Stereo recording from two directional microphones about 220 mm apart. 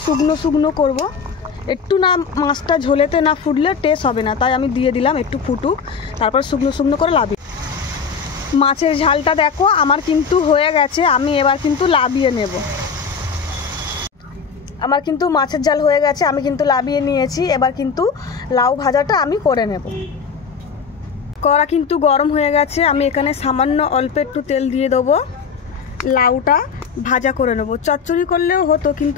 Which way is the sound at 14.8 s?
20° left (ahead or behind).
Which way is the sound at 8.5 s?
25° left (ahead or behind).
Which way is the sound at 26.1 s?
40° left (ahead or behind).